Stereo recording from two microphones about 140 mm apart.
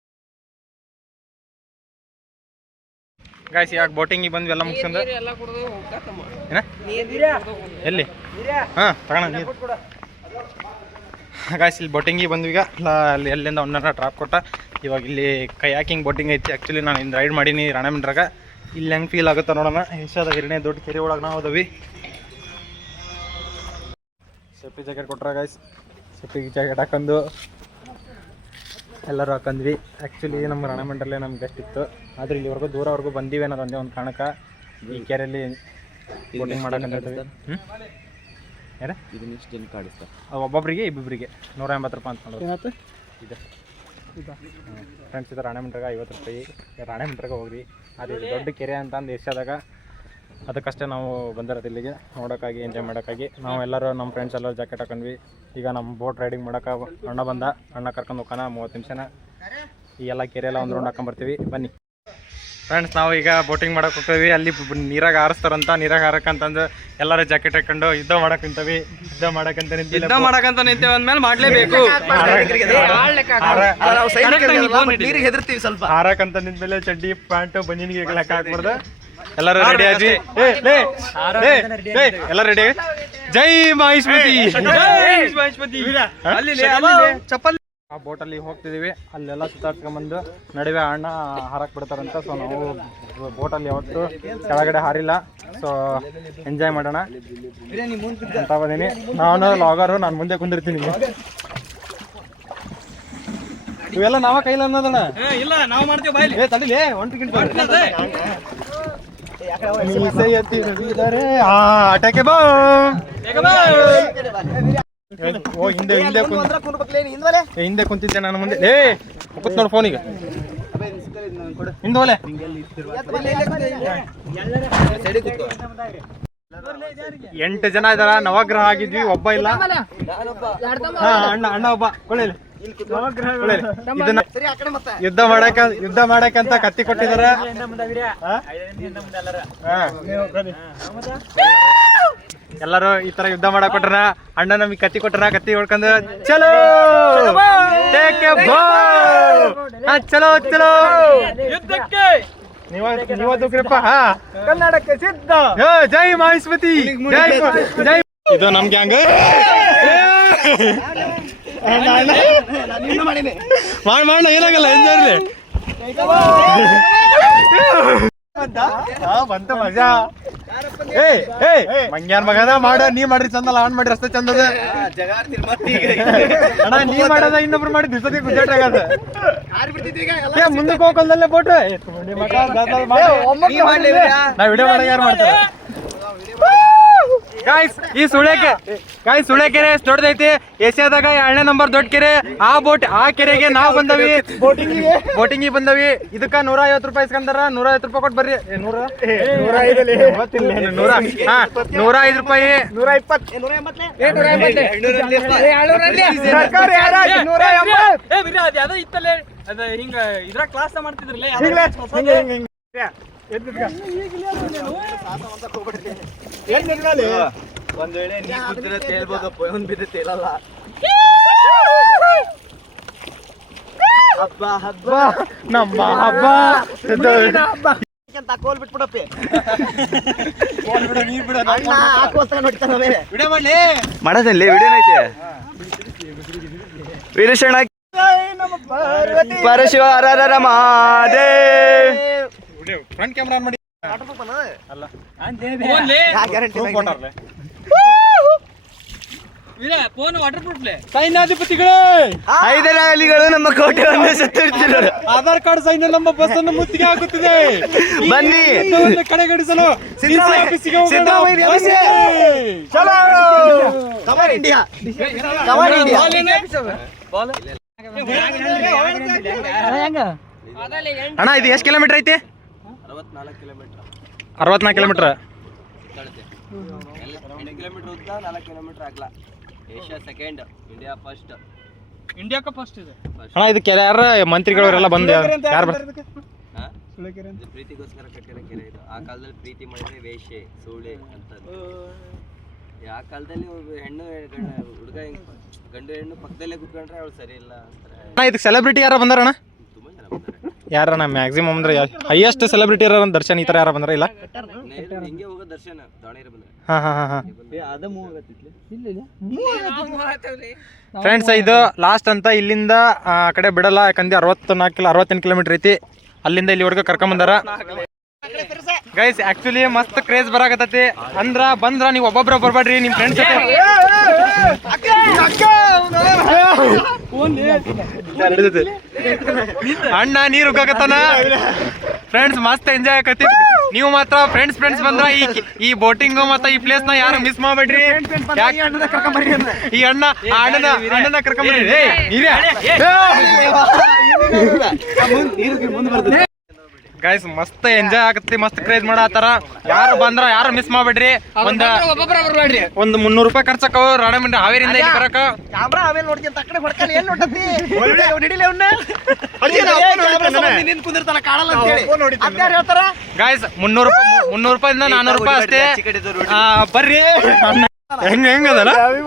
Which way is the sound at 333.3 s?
20° right (ahead or behind).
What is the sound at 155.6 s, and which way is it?
Speech, centre (ahead or behind).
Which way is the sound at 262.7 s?
20° right (ahead or behind).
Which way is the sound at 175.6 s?
15° left (ahead or behind).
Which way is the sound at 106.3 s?
30° left (ahead or behind).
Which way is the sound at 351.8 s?
80° left.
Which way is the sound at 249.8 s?
90° right.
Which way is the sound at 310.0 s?
90° left.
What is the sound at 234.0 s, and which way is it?
Speech, 25° left (ahead or behind).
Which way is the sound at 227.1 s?
30° left (ahead or behind).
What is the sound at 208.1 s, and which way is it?
A man's voice, 20° left (ahead or behind).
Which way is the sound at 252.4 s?
25° left (ahead or behind).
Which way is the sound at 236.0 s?
40° left (ahead or behind).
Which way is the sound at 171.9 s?
15° left (ahead or behind).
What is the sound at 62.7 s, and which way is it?
Speech, centre (ahead or behind).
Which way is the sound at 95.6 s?
15° left (ahead or behind).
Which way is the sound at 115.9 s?
40° left (ahead or behind).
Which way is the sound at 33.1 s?
10° left (ahead or behind).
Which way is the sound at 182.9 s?
25° left (ahead or behind).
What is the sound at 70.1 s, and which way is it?
A man's voice, 25° left (ahead or behind).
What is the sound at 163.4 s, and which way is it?
A man's voice, 55° left (ahead or behind).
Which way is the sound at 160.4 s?
60° left (ahead or behind).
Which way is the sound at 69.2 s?
Centre (ahead or behind).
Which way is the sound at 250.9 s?
40° left (ahead or behind).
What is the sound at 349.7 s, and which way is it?
Speech, 15° right (ahead or behind).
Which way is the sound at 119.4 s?
10° right (ahead or behind).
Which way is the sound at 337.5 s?
10° left (ahead or behind).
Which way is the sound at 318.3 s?
90° left.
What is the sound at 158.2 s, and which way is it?
Speech, 50° left (ahead or behind).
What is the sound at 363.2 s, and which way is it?
Speech, centre (ahead or behind).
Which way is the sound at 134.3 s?
35° left (ahead or behind).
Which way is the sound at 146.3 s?
10° left (ahead or behind).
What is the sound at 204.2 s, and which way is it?
Speech, 90° left.